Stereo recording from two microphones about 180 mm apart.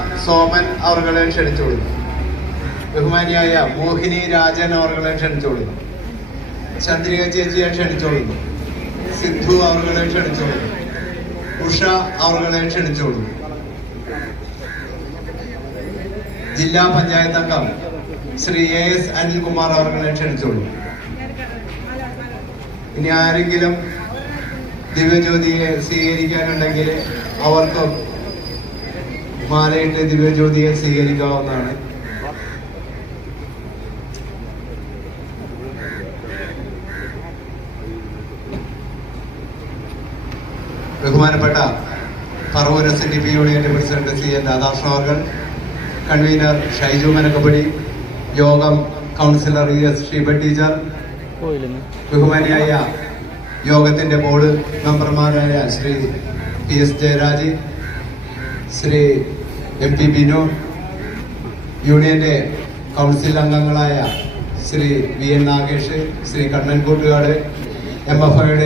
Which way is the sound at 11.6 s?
35° left (ahead or behind).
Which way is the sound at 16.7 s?
35° left (ahead or behind).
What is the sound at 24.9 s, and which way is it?
A man's voice, 30° left (ahead or behind).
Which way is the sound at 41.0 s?
25° left (ahead or behind).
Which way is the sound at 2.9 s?
35° left (ahead or behind).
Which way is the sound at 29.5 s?
30° left (ahead or behind).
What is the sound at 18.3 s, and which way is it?
A man's voice, 35° left (ahead or behind).